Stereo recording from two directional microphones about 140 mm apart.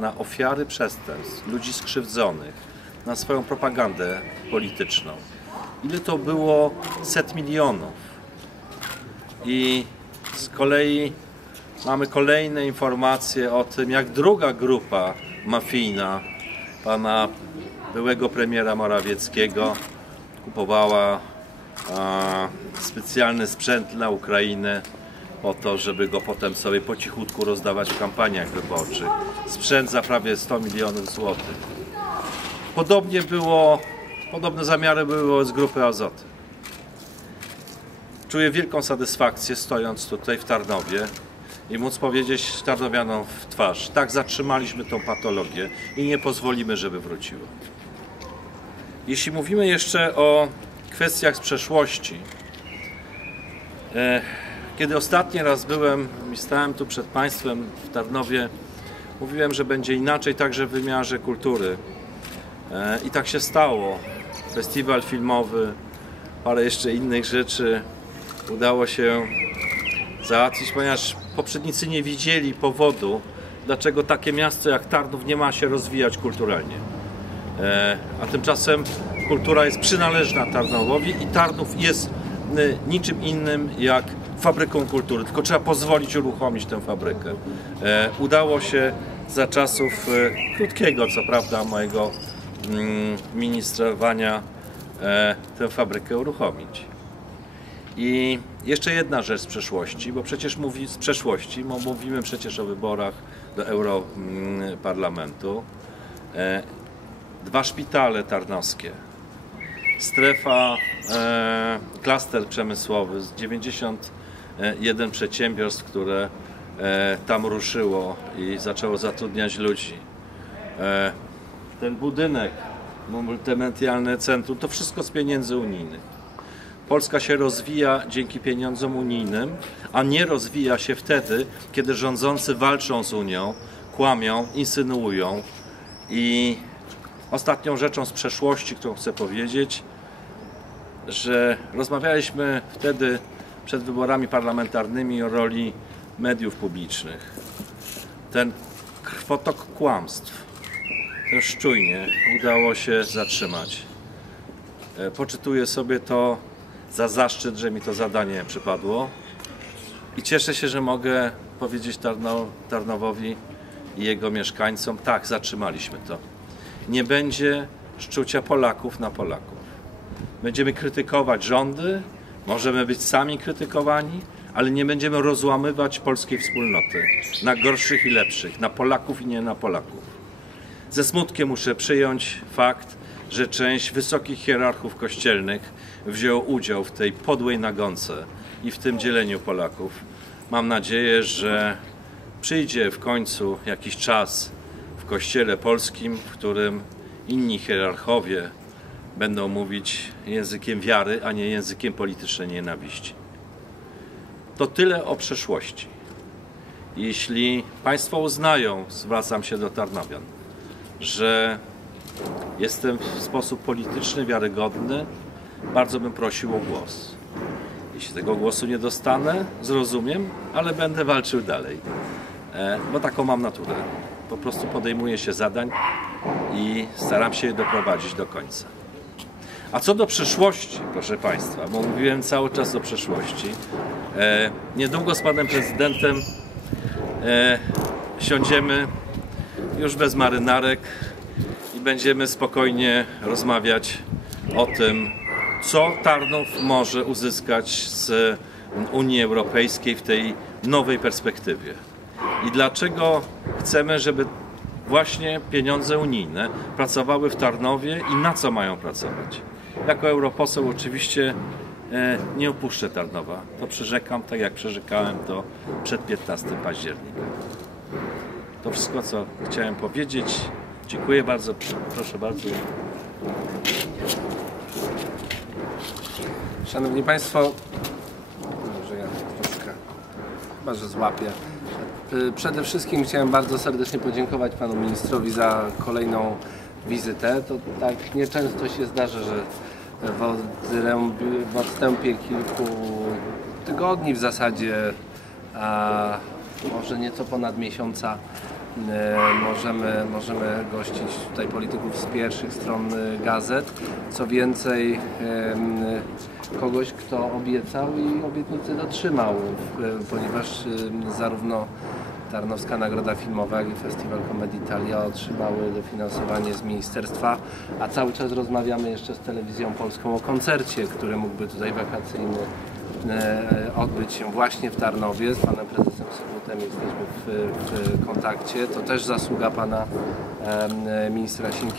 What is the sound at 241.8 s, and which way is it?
A man's voice, 5° left (ahead or behind).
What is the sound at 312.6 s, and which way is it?
Speech, 5° left (ahead or behind).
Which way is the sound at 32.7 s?
5° left (ahead or behind).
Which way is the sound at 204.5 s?
5° left (ahead or behind).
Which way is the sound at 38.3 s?
5° left (ahead or behind).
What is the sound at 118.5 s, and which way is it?
Speech, 5° left (ahead or behind).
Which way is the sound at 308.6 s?
5° left (ahead or behind).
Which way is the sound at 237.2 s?
5° left (ahead or behind).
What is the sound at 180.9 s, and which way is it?
Speech, 5° left (ahead or behind).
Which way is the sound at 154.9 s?
5° left (ahead or behind).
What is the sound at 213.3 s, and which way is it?
Speech, 5° left (ahead or behind).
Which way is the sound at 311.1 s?
5° left (ahead or behind).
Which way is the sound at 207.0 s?
5° left (ahead or behind).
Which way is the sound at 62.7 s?
5° left (ahead or behind).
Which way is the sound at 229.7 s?
5° left (ahead or behind).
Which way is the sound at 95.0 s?
5° left (ahead or behind).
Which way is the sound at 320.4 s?
10° left (ahead or behind).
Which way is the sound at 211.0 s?
5° left (ahead or behind).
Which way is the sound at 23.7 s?
5° left (ahead or behind).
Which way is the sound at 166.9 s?
5° left (ahead or behind).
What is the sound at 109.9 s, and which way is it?
Speech, 5° left (ahead or behind).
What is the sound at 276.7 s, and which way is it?
Speech, 5° left (ahead or behind).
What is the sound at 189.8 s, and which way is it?
Speech, 5° right (ahead or behind).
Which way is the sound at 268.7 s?
10° left (ahead or behind).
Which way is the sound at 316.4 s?
5° left (ahead or behind).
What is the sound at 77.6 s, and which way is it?
Speech, 10° left (ahead or behind).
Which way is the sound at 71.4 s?
5° left (ahead or behind).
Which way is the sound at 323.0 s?
10° left (ahead or behind).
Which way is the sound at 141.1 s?
5° left (ahead or behind).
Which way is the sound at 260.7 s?
10° left (ahead or behind).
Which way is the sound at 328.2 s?
5° left (ahead or behind).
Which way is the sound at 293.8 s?
5° left (ahead or behind).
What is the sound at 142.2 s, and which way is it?
A man's voice, 5° left (ahead or behind).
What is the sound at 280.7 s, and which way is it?
Speech, centre (ahead or behind).